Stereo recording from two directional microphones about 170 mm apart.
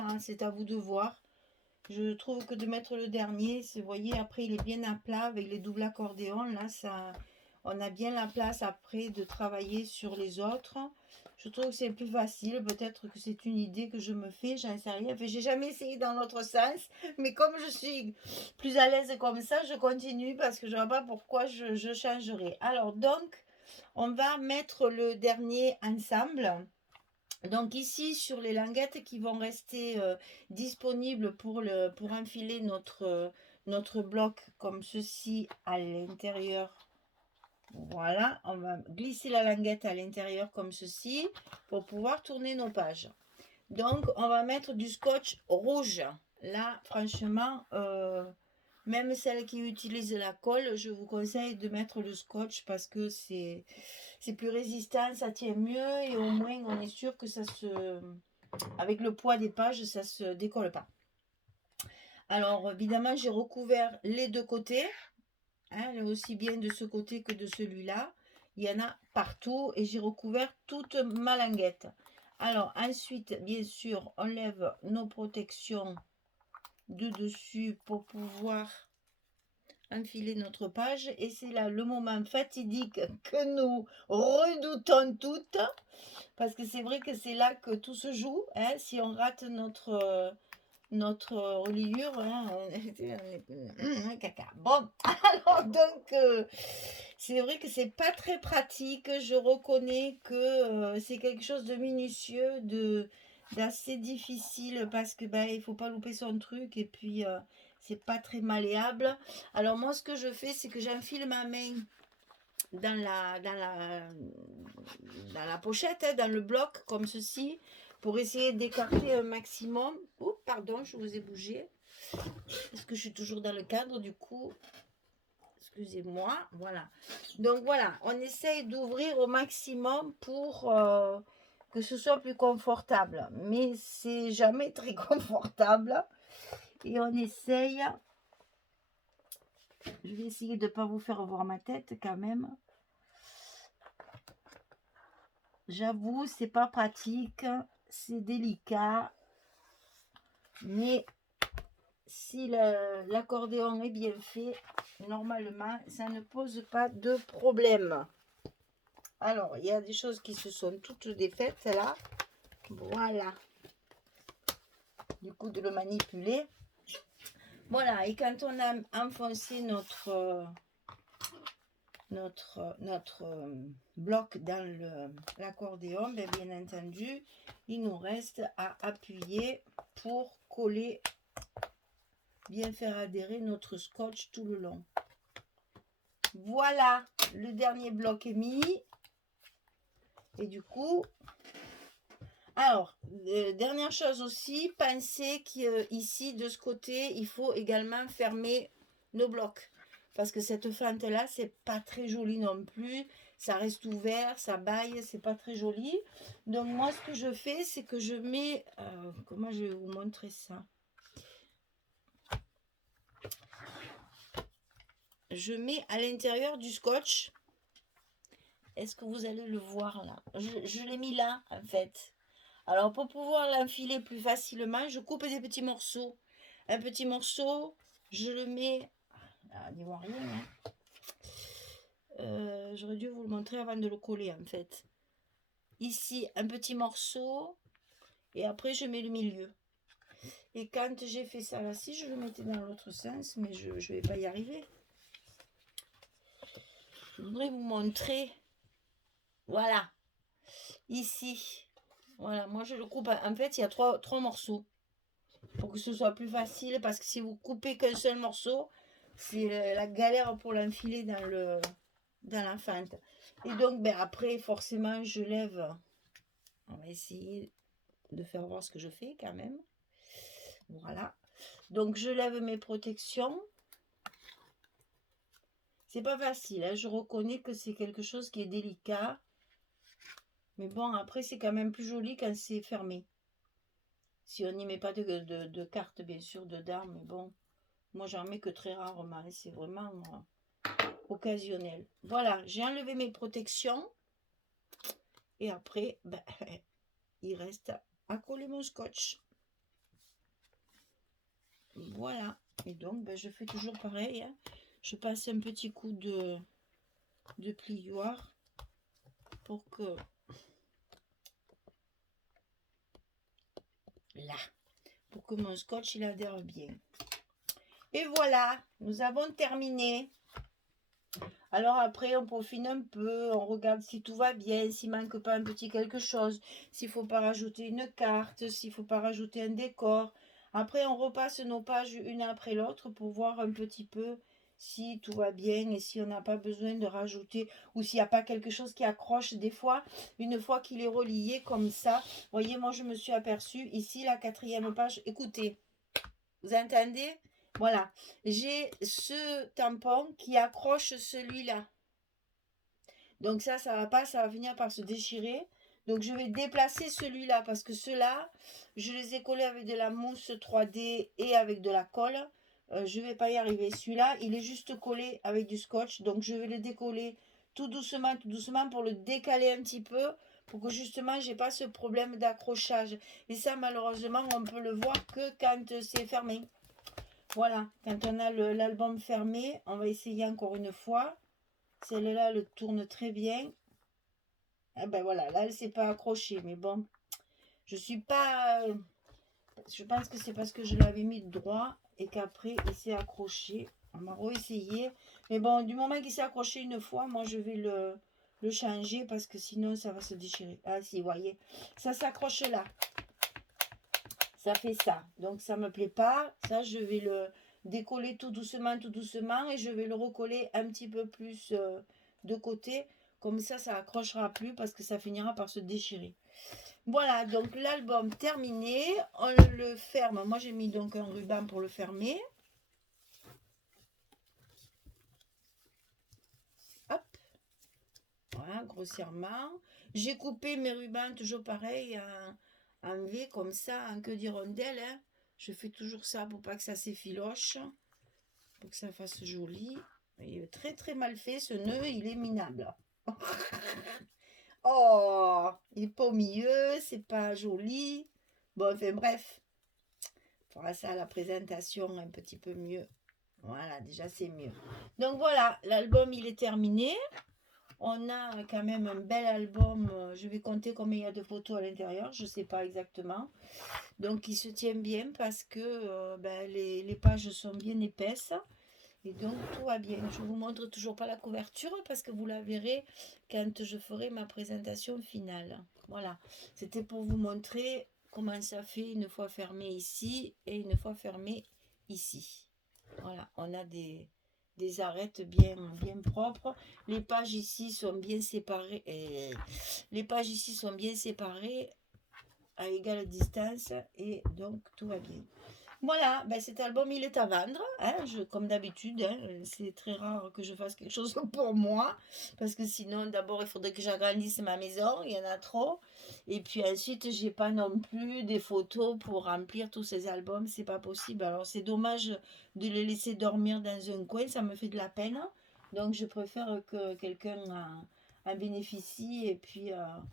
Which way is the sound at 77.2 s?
40° right (ahead or behind).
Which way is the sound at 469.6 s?
45° right (ahead or behind).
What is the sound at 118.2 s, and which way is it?
Speech, 40° right (ahead or behind).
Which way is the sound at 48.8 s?
45° right (ahead or behind).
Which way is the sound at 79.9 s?
50° right (ahead or behind).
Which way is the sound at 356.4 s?
45° right (ahead or behind).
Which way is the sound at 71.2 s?
40° right (ahead or behind).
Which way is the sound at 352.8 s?
45° right (ahead or behind).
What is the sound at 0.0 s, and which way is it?
Speech, 40° right (ahead or behind).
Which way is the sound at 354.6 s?
45° right (ahead or behind).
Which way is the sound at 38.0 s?
35° right (ahead or behind).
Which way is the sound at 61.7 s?
45° right (ahead or behind).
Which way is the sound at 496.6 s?
45° right (ahead or behind).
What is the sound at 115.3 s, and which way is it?
Speech, 45° right (ahead or behind).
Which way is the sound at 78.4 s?
50° right (ahead or behind).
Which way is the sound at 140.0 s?
20° right (ahead or behind).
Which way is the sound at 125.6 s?
50° right (ahead or behind).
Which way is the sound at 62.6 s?
45° right (ahead or behind).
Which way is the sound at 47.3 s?
40° right (ahead or behind).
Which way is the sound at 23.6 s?
40° right (ahead or behind).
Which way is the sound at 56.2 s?
30° right (ahead or behind).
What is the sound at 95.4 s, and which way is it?
Speech, 40° right (ahead or behind).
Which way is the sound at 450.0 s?
45° right (ahead or behind).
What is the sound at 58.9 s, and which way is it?
Speech, 45° right (ahead or behind).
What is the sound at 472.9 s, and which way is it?
Speech, 45° right (ahead or behind).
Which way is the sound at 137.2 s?
Centre (ahead or behind).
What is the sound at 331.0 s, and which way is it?
Speech, 45° right (ahead or behind).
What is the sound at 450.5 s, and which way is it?
Speech, 45° right (ahead or behind).